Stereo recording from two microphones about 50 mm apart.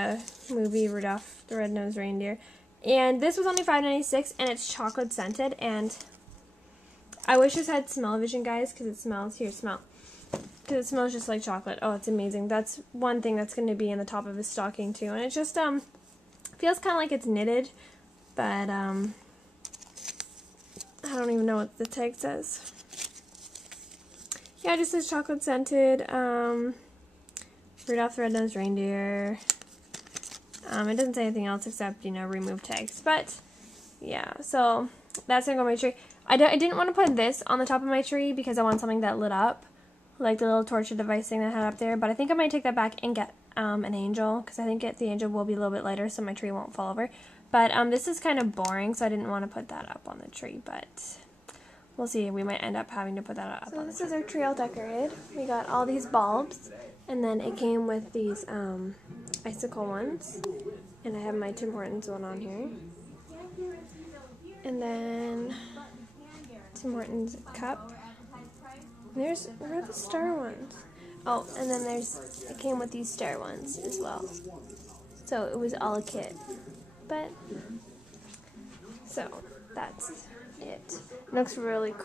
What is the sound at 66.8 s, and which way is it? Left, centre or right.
Speech, centre.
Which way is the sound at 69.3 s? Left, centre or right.
Right.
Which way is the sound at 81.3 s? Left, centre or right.
Left.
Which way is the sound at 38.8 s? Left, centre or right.
Left.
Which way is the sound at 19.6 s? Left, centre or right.
Centre.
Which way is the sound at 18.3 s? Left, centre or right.
Centre.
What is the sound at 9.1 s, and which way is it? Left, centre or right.
A woman's voice, centre.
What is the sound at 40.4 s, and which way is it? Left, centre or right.
Speech, left.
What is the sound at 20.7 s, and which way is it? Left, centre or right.
Speech, centre.